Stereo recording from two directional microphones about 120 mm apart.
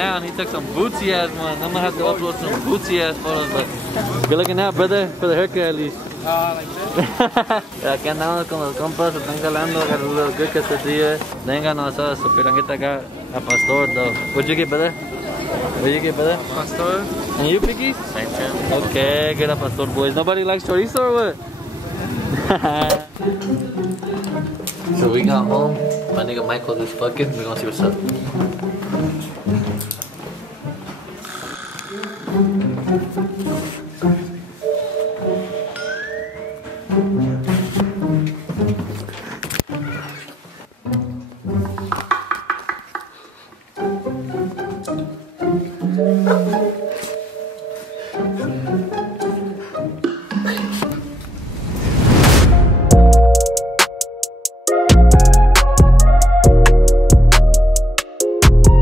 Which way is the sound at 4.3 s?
25° right (ahead or behind).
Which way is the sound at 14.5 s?
20° left (ahead or behind).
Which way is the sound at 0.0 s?
Centre (ahead or behind).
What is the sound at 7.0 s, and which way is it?
Speech, 10° right (ahead or behind).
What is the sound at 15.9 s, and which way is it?
Speech, 30° left (ahead or behind).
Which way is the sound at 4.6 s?
10° right (ahead or behind).